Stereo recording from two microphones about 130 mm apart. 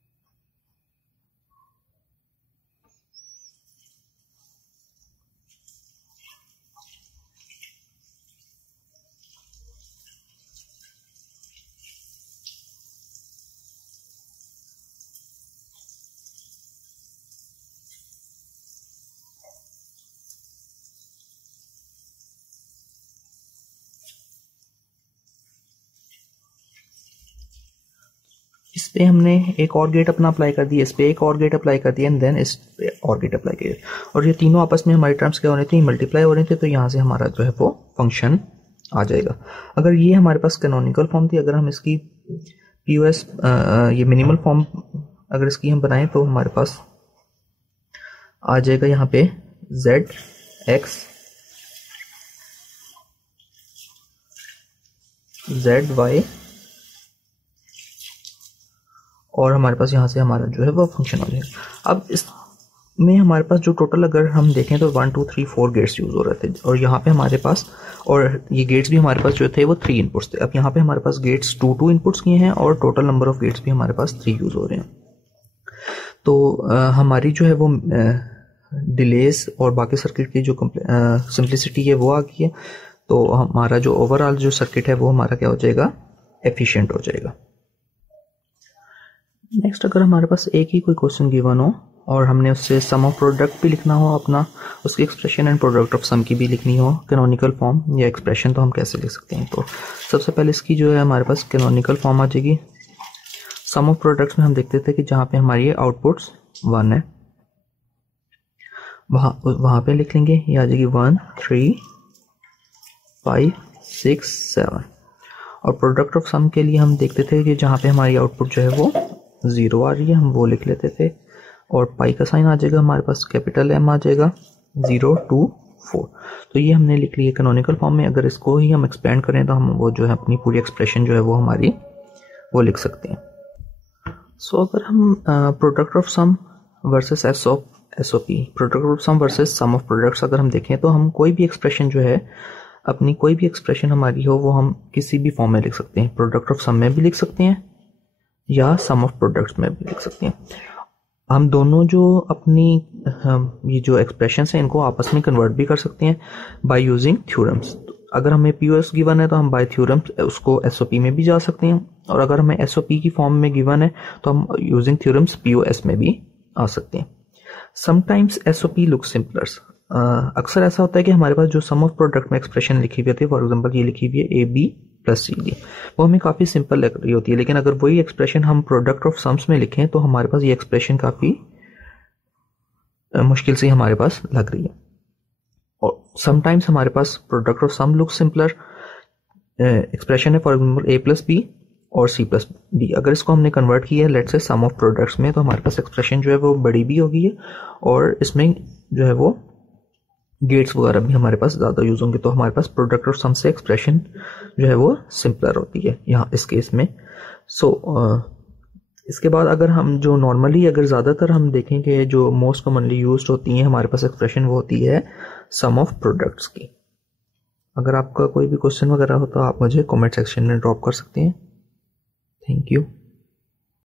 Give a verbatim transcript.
इस पे हमने एक और गेट अपना अप्लाई कर दिया, इस पे एक और गेट अप्लाई कर दिया, एंड देन इस पे और गेट अप्लाई किया, और ये तीनों आपस में हमारी टर्म्स क्या हो रही थी, मल्टीप्लाई हो रही थी, तो यहाँ से हमारा जो है वो फंक्शन आ जाएगा। अगर ये हमारे पास कैनोनिकल फॉर्म थी, अगर हम इसकी पीओएस ये मिनिमल फॉर्म अगर इसकी हम बनाएं तो हमारे पास आ जाएगा यहाँ पे जेड एक्स जेड वाई, और हमारे पास यहाँ से हमारा जो है वो फंक्शन हो जाएगा। अब इसमें हमारे पास जो टोटल अगर हम देखें तो one two three four gets use हो रहे थे, और यहाँ पे हमारे पास, और ये गेट्स भी हमारे पास जो थे वो थ्री इनपुट्स थे। अब यहाँ पे हमारे पास गेट्स टू टू इनपुट्स किए हैं, और टोटल नंबर ऑफ गेट्स भी हमारे पास थ्री यूज़ हो रहे हैं। तो आ, हमारी जो है वो डिलेस और बाकी सर्किट की जो सिंप्लिसिटी है वो आ गई है, तो हमारा जो ओवरऑल जो सर्किट है वो हमारा क्या हो जाएगा, एफिशिएंट हो जाएगा। नेक्स्ट, अगर हमारे पास एक ही कोई क्वेश्चन गिवन हो और हमने उससे सम ऑफ प्रोडक्ट भी लिखना हो अपना, उसकी expression and product of some की भी लिखनी हो कैनोनिकल फॉर्म या एक्सप्रेशन, तो हम कैसे लिख सकते हैं। तो सबसे पहले इसकी जो है हमारे पास कैनोनिकल फॉर्म आ जाएगी। सम ऑफ प्रोडक्ट्स में हम देखते थे कि जहाँ पे हमारी आउटपुट्स वन है वहाँ वहाँ पे लिख लेंगे, ये आ जाएगी one three five six seven. और प्रोडक्ट ऑफ सम के लिए हम देखते थे कि जहाँ पे हमारी आउटपुट जो है वो ज़ीरो आ रही है, हम वो लिख लेते थे, और पाई का साइन आ जाएगा हमारे पास, कैपिटल एम आ जाएगा, ज़ीरो टू फोर। तो ये हमने लिख लिया कैनोनिकल फॉर्म में। अगर इसको ही हम एक्सपेंड करें तो हम वो जो है अपनी पूरी एक्सप्रेशन जो है वो हमारी वो लिख सकते हैं। सो so, अगर हम product of some versus S of S O P, product of some versus some of products अगर हम देखें तो हम कोई भी एक्सप्रेशन जो है, अपनी कोई भी एक्सप्रेशन हमारी हो वो हम किसी भी फॉर्म में लिख सकते हैं। प्रोडक्ट ऑफ सम में भी लिख सकते हैं या सम ऑफ प्रोडक्ट्स में भी लिख सकते हैं। हम दोनों जो अपनी ये जो एक्सप्रेशंस हैं इनको आपस में कन्वर्ट भी कर सकते हैं बाय यूजिंग थ्योरम्स। अगर हमें पीओएस गिवन है तो हम बाय थ्योरम्स उसको एसओपी में भी जा सकते हैं, और अगर हमें एसओपी की फॉर्म में गिवन है तो हम यूजिंग थ्योरम्स पीओएस में भी आ सकते हैं। समटाइम्स एसओपी लुक सिंपलर, अक्सर ऐसा होता है कि हमारे पास जो सम ऑफ प्रोडक्ट में एक्सप्रेशन लिखी हुई होती है, फॉर एग्जांपल ये लिखी हुई है A B plus C D, वो हमें काफ़ी सिंपल लग रही होती है, लेकिन अगर वही एक्सप्रेशन हम प्रोडक्ट ऑफ सम्स में लिखें तो हमारे पास ये एक्सप्रेशन काफ़ी मुश्किल से हमारे पास लग रही है। और समटाइम्स हमारे पास product of some look simpler expression है, for example A plus B और सी प्लस डी। अगर इसको हमने कन्वर्ट किया है let's say some of products में, तो हमारे पास एक्सप्रेशन जो है वो बड़ी भी होगी है, और इसमें जो है वो गेट्स वगैरह भी हमारे पास ज़्यादा यूज होंगे, तो हमारे पास प्रोडक्ट ऑफ सम से एक्सप्रेशन जो है वो सिंपलर होती है यहाँ इस केस में। सो so, uh, इसके बाद अगर हम जो नॉर्मली अगर ज़्यादातर हम देखें कि जो मोस्ट कॉमनली यूज्ड होती हैं हमारे पास एक्सप्रेशन वो होती है सम ऑफ प्रोडक्ट्स की। अगर आपका कोई भी क्वेश्चन वगैरह हो तो आप मुझे कमेंट सेक्शन में ड्रॉप कर सकते हैं। Thank you.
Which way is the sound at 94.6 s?
15° left (ahead or behind).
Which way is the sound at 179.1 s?
15° left (ahead or behind).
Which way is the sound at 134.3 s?
5° left (ahead or behind).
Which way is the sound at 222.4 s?
Centre (ahead or behind).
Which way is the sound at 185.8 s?
20° left (ahead or behind).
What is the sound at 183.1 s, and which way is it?
Speech, 10° left (ahead or behind).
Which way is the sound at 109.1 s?
Centre (ahead or behind).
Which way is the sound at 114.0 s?
10° left (ahead or behind).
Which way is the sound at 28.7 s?
Centre (ahead or behind).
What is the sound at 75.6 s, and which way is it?
Speech, 5° left (ahead or behind).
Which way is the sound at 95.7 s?
Centre (ahead or behind).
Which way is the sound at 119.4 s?
20° left (ahead or behind).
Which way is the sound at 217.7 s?
10° left (ahead or behind).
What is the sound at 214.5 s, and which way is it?
Speech, centre (ahead or behind).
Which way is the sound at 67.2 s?
Centre (ahead or behind).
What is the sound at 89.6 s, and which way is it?
Speech, 20° left (ahead or behind).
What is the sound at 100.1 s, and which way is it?
Speech, 10° left (ahead or behind).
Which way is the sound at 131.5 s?
Centre (ahead or behind).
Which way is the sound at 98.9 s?
Centre (ahead or behind).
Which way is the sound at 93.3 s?
5° left (ahead or behind).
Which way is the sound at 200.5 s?
15° left (ahead or behind).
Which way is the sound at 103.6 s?
20° left (ahead or behind).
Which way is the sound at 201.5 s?
15° left (ahead or behind).